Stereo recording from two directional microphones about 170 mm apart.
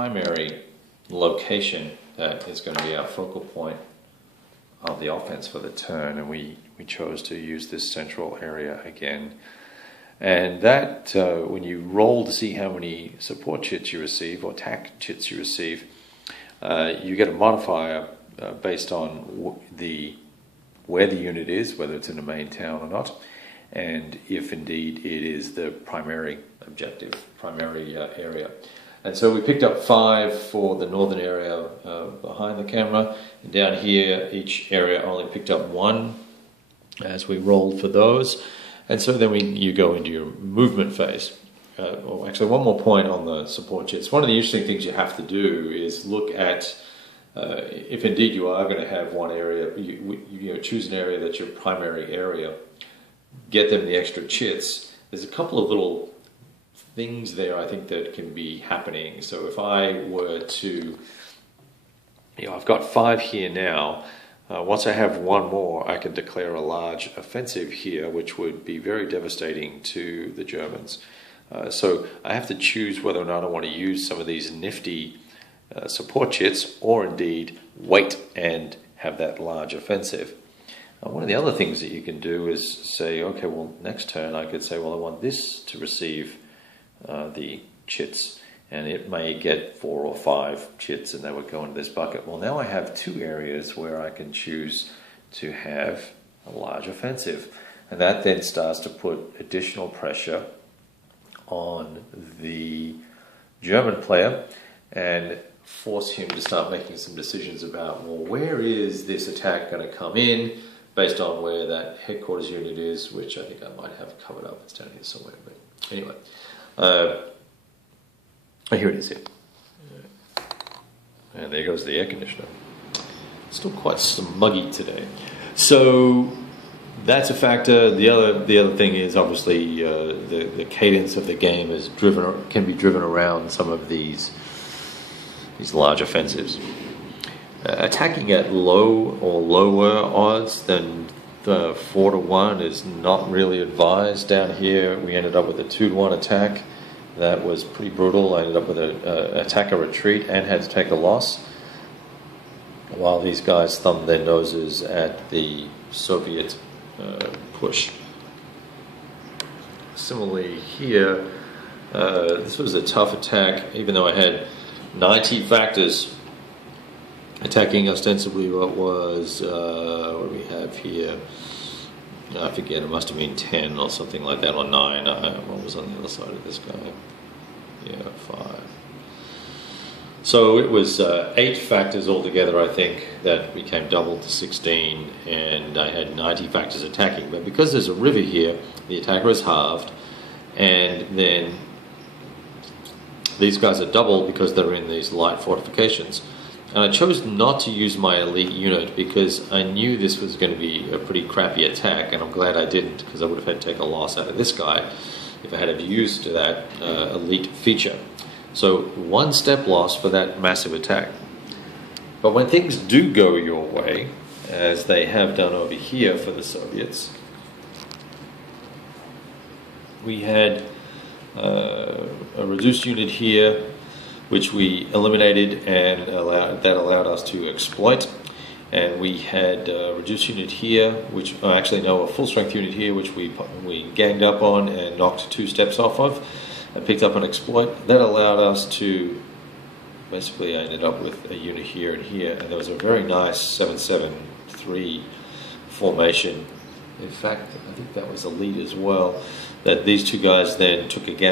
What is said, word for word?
primary location that is going to be our focal point of the offense for the turn, and we, we chose to use this central area again. And that, uh, when you roll to see how many support chits you receive, or attack chits you receive, uh, you get a modifier uh, based on w the where the unit is, whether it's in a main town or not, and if indeed it is the primary objective, primary uh, area. And so we picked up five for the northern area uh, behind the camera. And down here, each area only picked up one as we rolled for those. And so then we, you go into your movement phase. Uh, well, actually, one more point on the support chits. One of the interesting things you have to do is look at, uh, if indeed you are going to have one area, you, you know, choose an area that's your primary area, get them the extra chits. There's a couple of little things there, I think, that can be happening. So if I were to, you know, I've got five here now. Uh, once I have one more, I can declare a large offensive here, which would be very devastating to the Germans. Uh, so I have to choose whether or not I want to use some of these nifty uh, support chits, or indeed wait and have that large offensive. Uh, one of the other things that you can do is say, okay, well, next turn I could say, well, I want this to receive uh, the chits, and it may get four or five chits, and they would go into this bucket. Well, now I have two areas where I can choose to have a large offensive, and that then starts to put additional pressure on the German player and force him to start making some decisions about, well, where is this attack going to come in, based on where that headquarters unit is, which I think I might have covered up. It's down here somewhere, but anyway. Uh, oh, here it is here. And there goes the air conditioner. Still quite smuggy today. So that's a factor. The other, the other thing is obviously uh, the, the cadence of the game is driven, can be driven around some of these, these large offensives. Uh, attacking at low or lower odds than the four to one is not really advised. Down here we ended up with a two to one attack. That was pretty brutal. I ended up with an uh, attack a retreat and had to take a loss, while these guys thumbed their noses at the Soviet uh, push. Similarly here, uh, this was a tough attack, even though I had ninety factors attacking ostensibly what was, uh, what do we have here? I forget, it must have been ten or something like that, or nine. Uh, what was on the other side of this guy? Yeah, five. So it was uh, eight factors altogether, I think, that became doubled to sixteen, and I had ninety factors attacking. But because there's a river here, the attacker is halved, and then these guys are doubled because they're in these light fortifications. And I chose not to use my elite unit because I knew this was going to be a pretty crappy attack, and I'm glad I didn't, because I would have had to take a loss out of this guy if I had used that uh, elite feature. So one step loss for that massive attack. But when things do go your way, as they have done over here for the Soviets, we had uh, a reduced unit here, which we eliminated, and allowed, that allowed us to exploit. And we had a reduced unit here, which oh, actually no, a full strength unit here, which we we ganged up on and knocked two steps off of, and picked up an exploit. That allowed us to, basically I ended up with a unit here and here, and there was a very nice seven seven three formation. In fact, I think that was a lead as well, that these two guys then took a gamble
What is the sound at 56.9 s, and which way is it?
A man's voice, 35° right (ahead or behind).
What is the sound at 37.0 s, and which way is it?
Speech, 50° right (ahead or behind).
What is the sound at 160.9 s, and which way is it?
Speech, 10° right (ahead or behind).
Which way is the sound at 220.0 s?
40° left (ahead or behind).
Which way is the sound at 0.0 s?
35° right (ahead or behind).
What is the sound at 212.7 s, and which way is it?
Speech, 50° left (ahead or behind).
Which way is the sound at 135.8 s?
5° right (ahead or behind).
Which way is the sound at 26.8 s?
20° right (ahead or behind).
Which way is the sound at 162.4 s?
20° right (ahead or behind).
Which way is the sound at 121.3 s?
10° left (ahead or behind).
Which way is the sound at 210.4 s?
Centre (ahead or behind).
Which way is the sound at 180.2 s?
35° right (ahead or behind).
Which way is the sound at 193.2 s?
30° right (ahead or behind).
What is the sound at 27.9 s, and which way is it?
Speech, 30° right (ahead or behind).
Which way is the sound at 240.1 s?
40° left (ahead or behind).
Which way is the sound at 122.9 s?
30° left (ahead or behind).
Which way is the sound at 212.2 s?
30° left (ahead or behind).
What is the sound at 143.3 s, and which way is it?
Speech, 25° right (ahead or behind).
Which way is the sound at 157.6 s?
30° right (ahead or behind).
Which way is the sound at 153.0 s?
20° right (ahead or behind).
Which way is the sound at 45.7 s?
35° right (ahead or behind).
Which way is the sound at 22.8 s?
10° left (ahead or behind).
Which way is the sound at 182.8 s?
35° right (ahead or behind).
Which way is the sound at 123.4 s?
30° left (ahead or behind).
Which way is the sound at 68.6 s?
Centre (ahead or behind).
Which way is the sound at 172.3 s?
30° right (ahead or behind).